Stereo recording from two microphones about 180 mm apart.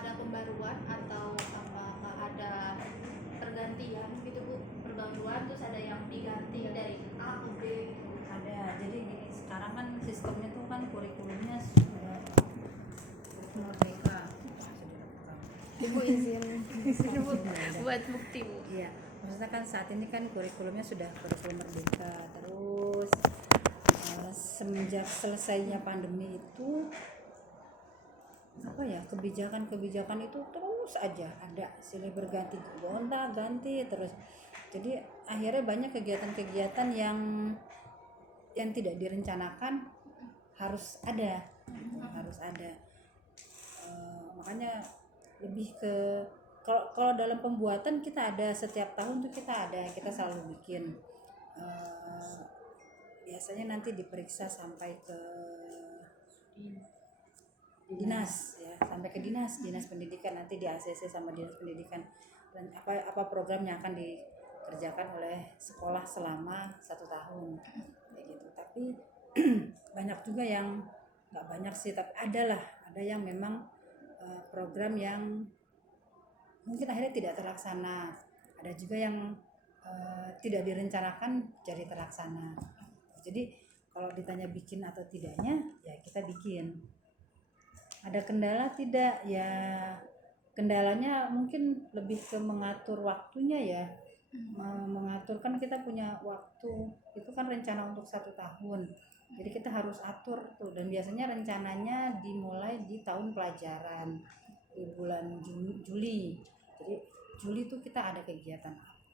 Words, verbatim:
ada pembaruan atau apakah ada pergantian gitu Bu, perbaruan terus ada yang diganti dari A ke B? Ada. Jadi gini, sekarang kan sistemnya tuh kan kurikulumnya sudah merdeka. Ibu izin izin Bu buat bukti Bu. Iya. Maksudnya kan saat ini kan kurikulumnya sudah kurikulum merdeka. Terus uh, semenjak selesainya pandemi itu apa ya, kebijakan-kebijakan itu terus aja ada, silih berganti, gonta ganti terus. Jadi akhirnya banyak kegiatan-kegiatan yang yang tidak direncanakan harus ada, gitu, harus ada. Uh, makanya lebih ke kalau kalau dalam pembuatan kita ada setiap tahun tuh kita ada, kita selalu bikin. Uh, biasanya nanti diperiksa sampai ke dinas ya, sampai ke dinas dinas pendidikan, nanti di A C C sama dinas pendidikan, dan apa apa program yang akan dikerjakan oleh sekolah selama satu tahun kayak gitu. Tapi banyak juga yang nggak banyak sih, tapi ada lah, ada yang memang uh, program yang mungkin akhirnya tidak terlaksana, ada juga yang uh, tidak direncanakan jadi terlaksana. Jadi kalau ditanya bikin atau tidaknya, ya kita bikin. Ada kendala tidak? Ya kendalanya mungkin lebih ke mengatur waktunya ya. Hmm. Mengatur, kan kita punya waktu, itu kan rencana untuk satu tahun. Jadi kita harus atur tuh, dan biasanya rencananya dimulai di tahun pelajaran di bulan Juli. Jadi Juli tuh kita ada kegiatan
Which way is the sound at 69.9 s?
50° right (ahead or behind).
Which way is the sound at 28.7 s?
45° right (ahead or behind).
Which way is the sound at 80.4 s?
45° right (ahead or behind).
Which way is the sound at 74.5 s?
45° right (ahead or behind).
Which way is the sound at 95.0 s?
40° right (ahead or behind).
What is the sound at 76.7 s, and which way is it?
Speech, 45° right (ahead or behind).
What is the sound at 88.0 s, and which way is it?
A woman's voice, 40° right (ahead or behind).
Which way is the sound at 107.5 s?
45° right (ahead or behind).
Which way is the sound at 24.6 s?
45° right (ahead or behind).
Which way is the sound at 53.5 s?
50° right (ahead or behind).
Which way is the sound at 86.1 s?
40° right (ahead or behind).